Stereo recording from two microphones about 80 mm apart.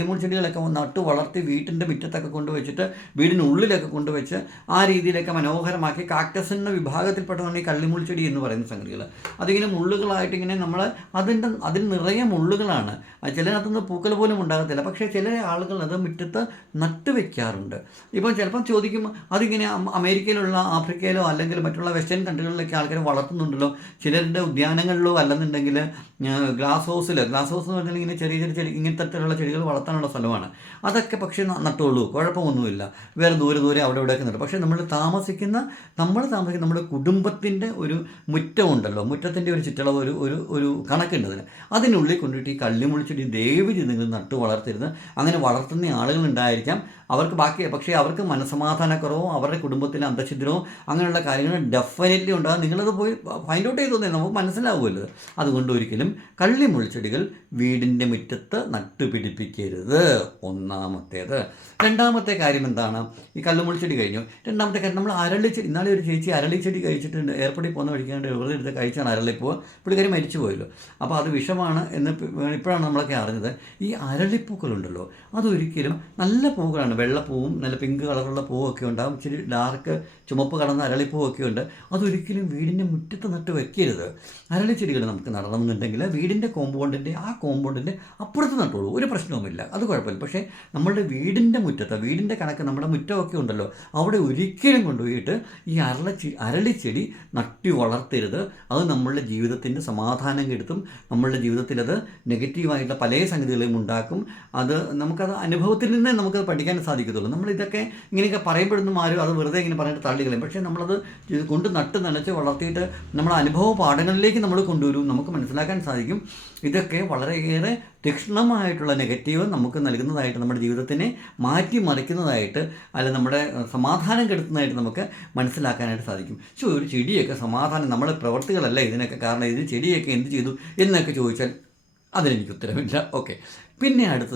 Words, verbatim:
Lemon ചെടികളൊക്കെ നട്ടു വളർത്തി വീട്ടിൻ്റെ മുറ്റത്തൊക്കെ കൊണ്ടുവച്ചിട്ട് വീടിനുള്ളിലൊക്കെ കൊണ്ടുവച്ച് ആ രീതിയിലൊക്കെ മനോഹരമാക്കി കാക്ടസ് എന്ന വിഭാഗത്തിൽപ്പെട്ടതാണ് ഈ കള്ളിമുൾ ചെടി എന്ന് പറയുന്ന സംഗതികൾ. അതിങ്ങനെ മുള്ളുകളായിട്ട് ഇങ്ങനെ നമ്മൾ അതിൻ്റെ അതിൽ നിറയെ മുള്ളുകളാണ്. ചിലതിനകത്തുനിന്ന് പൂക്കൾ പോലും ഉണ്ടാകത്തില്ല. പക്ഷേ ചില ആളുകൾ അത് മുറ്റത്ത് നട്ടുവെക്കാറുണ്ട്. ഇപ്പം ചിലപ്പം ചോദിക്കും അതിങ്ങനെ അമേരിക്കയിലുള്ള ആഫ്രിക്കയിലോ അല്ലെങ്കിൽ മറ്റുള്ള വെസ്റ്റേൺ കൺട്രികളിലൊക്കെ ആൾക്കാർ വളർത്തുന്നുണ്ടല്ലോ, ചിലരുടെ ഉദ്യാനങ്ങളിലോ അല്ലെന്നുണ്ടെങ്കിൽ ഗ്ലാസ് ഹൗസിൽ ഗ്ലാസ് ഹൗസ് എന്ന് പറഞ്ഞാൽ ഇങ്ങനെ ചെറിയ ചെറിയ ചെടി ഇങ്ങനത്തെ തരത്തിലുള്ള ചെടികൾ വളർത്താനുള്ള സ്ഥലമാണ്. അതൊക്കെ പക്ഷേ നട്ടുള്ളൂ, കുഴപ്പമൊന്നുമില്ല. വേറെ ദൂരെ ദൂരെ അവിടെ ഇവിടെയൊക്കെ നട്ടു. പക്ഷേ നമ്മൾ താമസിക്കുന്ന നമ്മൾ താമസിക്കുന്ന നമ്മുടെ കുടുംബത്തിൻ്റെ ഒരു മുറ്റമുണ്ടല്ലോ, മുറ്റത്തിൻ്റെ ഒരു ചുറ്റളവ് ഒരു ഒരു ഒരു കണക്കുണ്ടതിന്. അതിനുള്ളിൽ കൊണ്ടിട്ട് ഈ കള്ളിമുൾ ചെടി ദയവ് ചെയ്ത് നിങ്ങൾ നട്ടു വളർത്തരുത്. അങ്ങനെ വളർത്തുന്ന ആളുകളുണ്ടായിരിക്കാം, അവർക്ക് ബാക്കി പക്ഷേ അവർക്ക് മനസ്സമാധാനക്കുറവോ അവരുടെ കുടുംബത്തിലെ അന്തഃഛിദ്രമോ അങ്ങനെയുള്ള കാര്യങ്ങൾ ഡെഫിനറ്റ്ലി ഉണ്ടാകും. നിങ്ങളത് പോയി ഫൈൻഡ് ഔട്ട് ചെയ്തു തന്നെ നമുക്ക് മനസ്സിലാവുമല്ലോ. അതുകൊണ്ട് ഒരിക്കലും കള്ളിമുൾ ചെടികൾ വീടിൻ്റെ മുറ്റത്ത് നട്ടുപിടിപ്പിക്കരുത്, ഒന്നാമത്തേത്. രണ്ടാമത്തെ കാര്യം എന്താണ്? ഈ കള്ളിമുൾ ചെടി കഴിഞ്ഞു. രണ്ടാമത്തെ കാര്യം നമ്മൾ അരളിച്ചെടി, ഇന്നാളെ ഒരു ചേച്ചി അരളിച്ചെടി കഴിച്ചിട്ടുണ്ട്, എയർപോർട്ടിൽ പോകുന്ന വഴിക്കാണ്ട് വെറുതെ എടുത്ത് കഴിച്ചാണ് അരളിപ്പൂവ്. പുള്ളിക്കാരി മരിച്ചു പോയല്ലോ. അപ്പോൾ അത് വിഷമാണ് എന്ന് ഇപ്പോഴാണ് നമ്മളൊക്കെ അറിഞ്ഞത്. ഈ അരളിപ്പൂക്കളുണ്ടല്ലോ അതൊരിക്കലും നല്ല പൂക്കളാണ്, വെള്ളപ്പൂവും നല്ല പിങ്ക് കളറുള്ള പൂവൊക്കെ ഉണ്ടാകും, ഇച്ചിരി ഡാർക്ക് ചുമപ്പ് കടന്ന അരളിപ്പൂവൊക്കെ ഉണ്ട്. അതൊരിക്കലും വീടിൻ്റെ മുറ്റത്ത് നട്ട് വെക്കരുത്. അരളിച്ചെടികൾ നമുക്ക് നടണമെന്നുണ്ടെങ്കിൽ വീടിൻ്റെ കോമ്പൗണ്ടിൻ്റെ ആ കോമ്പൗണ്ടിൻ്റെ അപ്പുറത്ത് നട്ടോളൂ, ഒരു പ്രശ്നവുമില്ല, അത് കുഴപ്പമില്ല. പക്ഷേ നമ്മളുടെ വീടിൻ്റെ മുറ്റത്ത് വീടിൻ്റെ കണക്ക് നമ്മുടെ മുറ്റമൊക്കെ ഉണ്ടല്ലോ അവിടെ ഒരിക്കലും കൊണ്ടുപോയിട്ട് ഈ അരളി അരളിച്ചെടി നട്ടി വളർത്തരുത്. അത് നമ്മളുടെ ജീവിതത്തിൻ്റെ സമാധാനം കെടുത്തും, നമ്മളുടെ ജീവിതത്തിൽ അത് നെഗറ്റീവായിട്ടുള്ള പല സംഗതികളെയും ഉണ്ടാക്കും. അത് നമുക്കത് അനുഭവത്തിൽ നിന്നേ നമുക്കത് പഠിക്കാൻ സാധിക്കത്തുള്ളൂ. നമ്മളിതൊക്കെ ഇങ്ങനെയൊക്കെ പറയുമ്പോഴൊന്നും ആരും അത് വെറുതെ ഇങ്ങനെ പറഞ്ഞിട്ട് തള്ളിക്കളയും. പക്ഷേ നമ്മളത് കൊണ്ട് നട്ട് നനച്ച് വളർത്തിയിട്ട് നമ്മൾ അനുഭവ പാഠങ്ങളിലേക്ക് നമ്മൾ കൊണ്ടുവരും. നമുക്ക് മനസ്സിലാക്കാൻ സാധിക്കും ഇതൊക്കെ വളരെയേറെ തീക്ഷ്ണമായിട്ടുള്ള നെഗറ്റീവ് നമുക്ക് നൽകുന്നതായിട്ട്, നമ്മുടെ ജീവിതത്തിനെ മാറ്റിമറിക്കുന്നതായിട്ട്, അല്ല നമ്മുടെ സമാധാനം കെടുത്തുന്നതായിട്ട് നമുക്ക് മനസ്സിലാക്കാനായിട്ട് സാധിക്കും. പക്ഷേ ഒരു ചെടിയൊക്കെ സമാധാനം, നമ്മുടെ പ്രവർത്തികളല്ല ഇതിനൊക്കെ കാരണം, ഇത് ചെടിയൊക്കെ എന്ത് ചെയ്തു എന്നൊക്കെ ചോദിച്ചാൽ അതിനെനിക്ക് ഉത്തരവില്ല. ഓക്കെ, പിന്നെ അടുത്തത്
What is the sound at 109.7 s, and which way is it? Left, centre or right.
Speech, centre.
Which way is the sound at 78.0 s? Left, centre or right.
Left.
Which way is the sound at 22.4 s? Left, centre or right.
Left.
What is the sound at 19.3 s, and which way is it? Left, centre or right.
Speech, left.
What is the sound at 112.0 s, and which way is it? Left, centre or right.
Speech, left.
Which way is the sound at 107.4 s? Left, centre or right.
Left.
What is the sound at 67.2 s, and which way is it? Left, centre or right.
Speech, left.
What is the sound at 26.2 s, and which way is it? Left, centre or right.
A man's voice, left.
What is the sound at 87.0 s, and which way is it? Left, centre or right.
Speech, left.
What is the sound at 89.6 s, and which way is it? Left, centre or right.
Speech, left.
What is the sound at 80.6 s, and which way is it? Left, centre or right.
Speech, left.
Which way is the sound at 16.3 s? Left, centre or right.
Left.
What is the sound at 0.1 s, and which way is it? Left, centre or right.
Speech, left.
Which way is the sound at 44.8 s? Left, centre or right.
Left.